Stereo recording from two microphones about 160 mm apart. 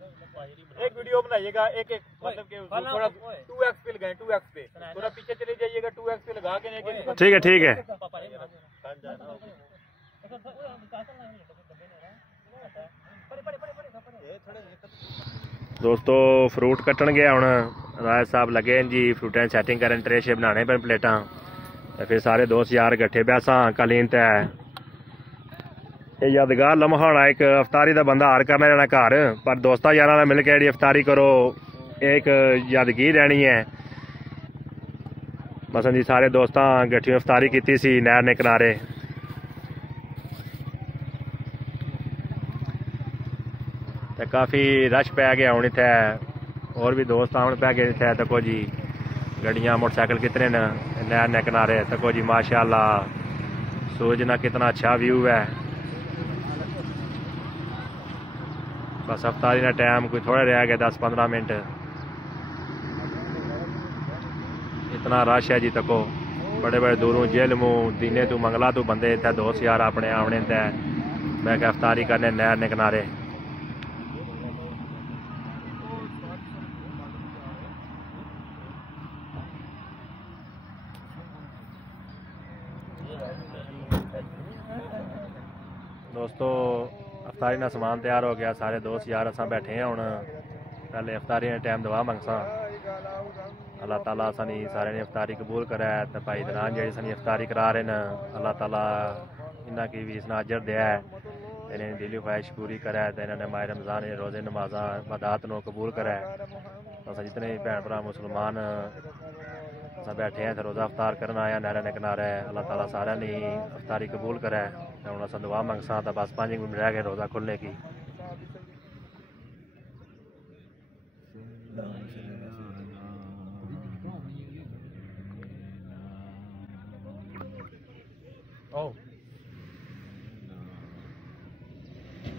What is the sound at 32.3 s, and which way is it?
Speech, 10° left (ahead or behind).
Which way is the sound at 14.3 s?
25° left (ahead or behind).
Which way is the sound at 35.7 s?
5° left (ahead or behind).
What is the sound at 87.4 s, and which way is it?
Speech, 5° right (ahead or behind).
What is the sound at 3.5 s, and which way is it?
Speech, 5° left (ahead or behind).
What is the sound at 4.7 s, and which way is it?
Speech, 10° right (ahead or behind).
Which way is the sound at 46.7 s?
15° left (ahead or behind).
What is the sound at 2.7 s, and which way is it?
Speech, 20° right (ahead or behind).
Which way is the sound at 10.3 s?
45° right (ahead or behind).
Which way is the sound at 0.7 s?
15° right (ahead or behind).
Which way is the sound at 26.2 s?
20° left (ahead or behind).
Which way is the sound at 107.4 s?
Centre (ahead or behind).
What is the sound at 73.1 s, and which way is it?
Vehicle, 55° left (ahead or behind).